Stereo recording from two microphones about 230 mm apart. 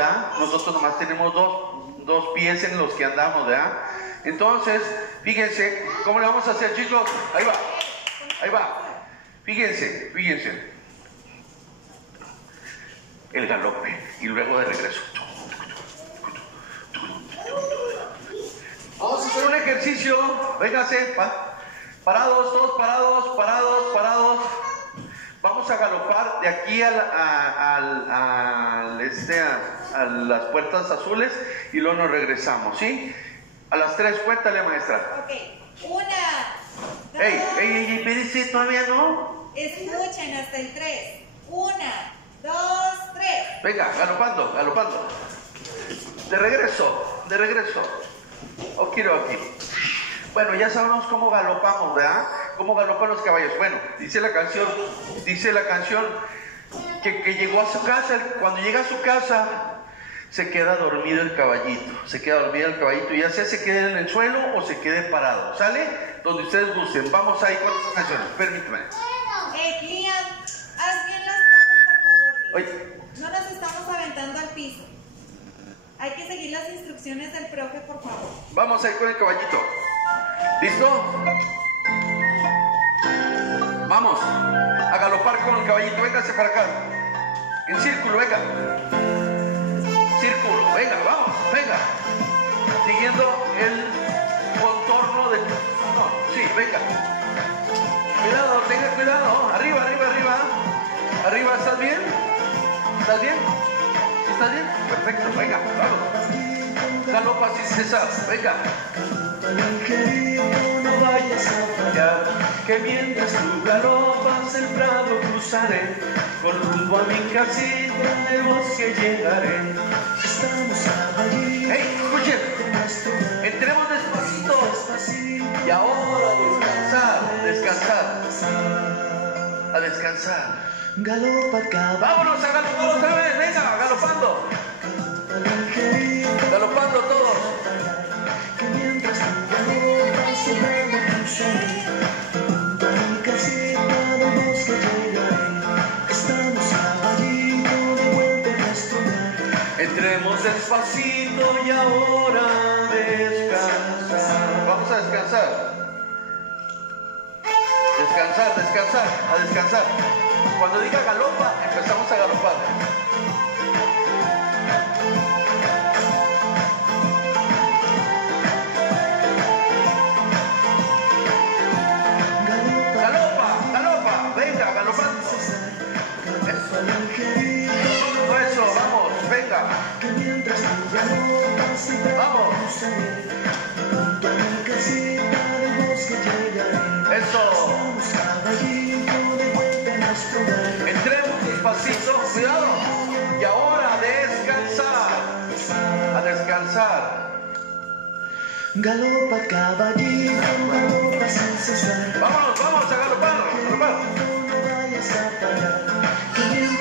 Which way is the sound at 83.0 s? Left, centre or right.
Right.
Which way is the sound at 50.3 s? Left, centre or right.
Right.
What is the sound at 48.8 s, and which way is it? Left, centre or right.
A man's voice, right.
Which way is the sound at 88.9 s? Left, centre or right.
Right.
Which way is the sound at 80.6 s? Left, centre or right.
Right.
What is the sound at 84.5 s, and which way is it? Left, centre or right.
Speech, right.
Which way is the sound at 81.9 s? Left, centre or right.
Right.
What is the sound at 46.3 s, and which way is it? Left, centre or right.
A man's voice, right.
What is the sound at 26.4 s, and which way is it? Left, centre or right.
A man's voice, right.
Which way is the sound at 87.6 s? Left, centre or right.
Right.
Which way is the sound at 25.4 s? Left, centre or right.
Right.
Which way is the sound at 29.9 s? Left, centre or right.
Right.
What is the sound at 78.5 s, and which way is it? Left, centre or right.
A man's voice, right.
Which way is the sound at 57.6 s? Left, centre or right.
Right.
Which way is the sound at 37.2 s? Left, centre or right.
Right.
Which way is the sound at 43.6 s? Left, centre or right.
Right.